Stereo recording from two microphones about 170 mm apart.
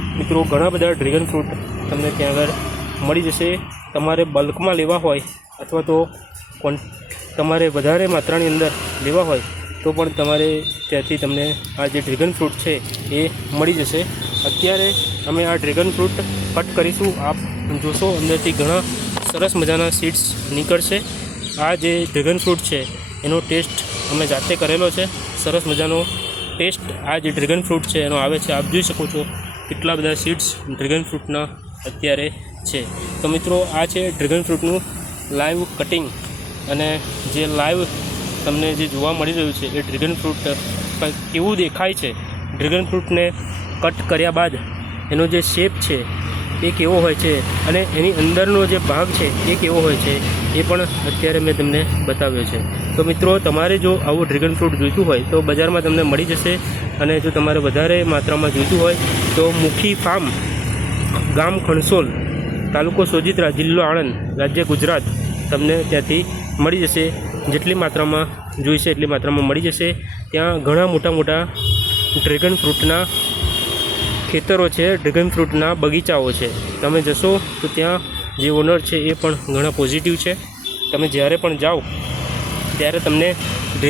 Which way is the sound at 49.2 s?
15° right (ahead or behind).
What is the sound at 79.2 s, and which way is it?
Speech, centre (ahead or behind).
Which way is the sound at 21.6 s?
Centre (ahead or behind).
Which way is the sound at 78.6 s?
15° right (ahead or behind).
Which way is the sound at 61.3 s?
10° right (ahead or behind).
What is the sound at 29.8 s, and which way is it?
Speech, 5° right (ahead or behind).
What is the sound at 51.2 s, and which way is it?
Speech, 15° right (ahead or behind).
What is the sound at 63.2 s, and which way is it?
Speech, 10° right (ahead or behind).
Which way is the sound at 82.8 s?
10° right (ahead or behind).